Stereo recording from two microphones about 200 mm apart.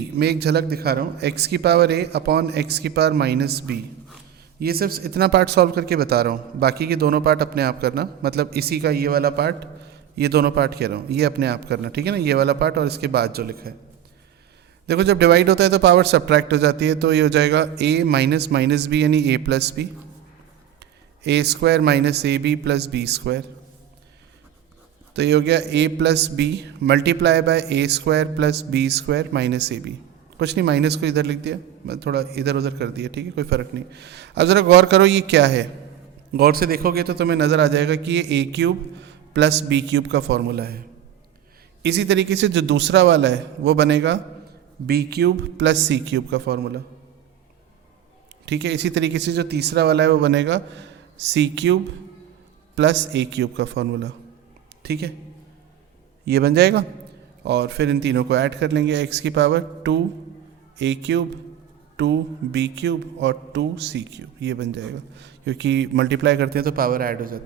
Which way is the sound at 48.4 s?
60° right (ahead or behind).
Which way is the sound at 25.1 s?
55° right (ahead or behind).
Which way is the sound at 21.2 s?
55° right (ahead or behind).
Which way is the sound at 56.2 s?
55° right (ahead or behind).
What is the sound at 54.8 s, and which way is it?
Speech, 55° right (ahead or behind).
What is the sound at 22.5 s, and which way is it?
A man's voice, 55° right (ahead or behind).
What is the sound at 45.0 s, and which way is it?
Mantra, 55° right (ahead or behind).